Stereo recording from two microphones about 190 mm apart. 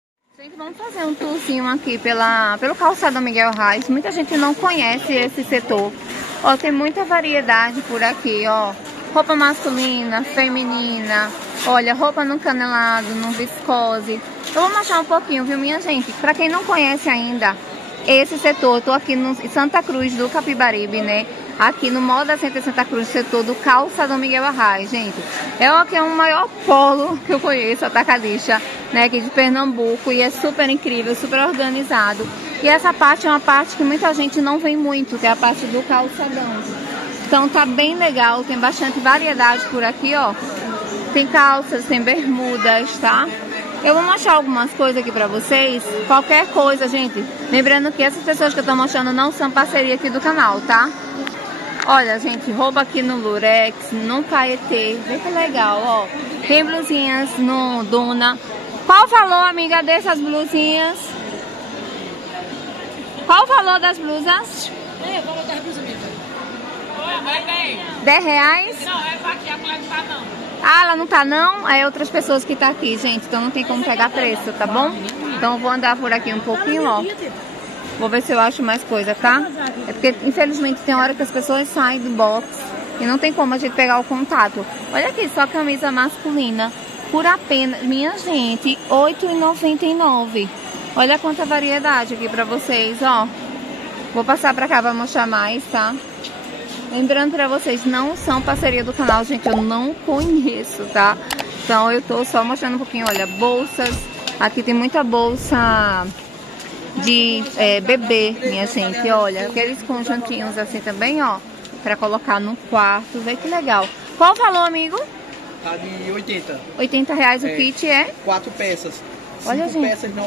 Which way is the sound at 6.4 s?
10° right (ahead or behind).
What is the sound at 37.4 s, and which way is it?
A woman's voice, 30° right (ahead or behind).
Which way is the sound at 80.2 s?
15° right (ahead or behind).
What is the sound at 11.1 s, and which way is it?
Speech, centre (ahead or behind).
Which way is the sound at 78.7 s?
20° right (ahead or behind).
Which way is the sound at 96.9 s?
25° right (ahead or behind).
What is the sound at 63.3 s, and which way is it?
A woman's voice, 25° right (ahead or behind).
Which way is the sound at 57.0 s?
15° right (ahead or behind).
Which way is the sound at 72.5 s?
30° right (ahead or behind).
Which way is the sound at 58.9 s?
15° right (ahead or behind).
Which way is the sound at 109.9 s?
5° right (ahead or behind).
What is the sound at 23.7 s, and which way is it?
A woman's voice, 10° right (ahead or behind).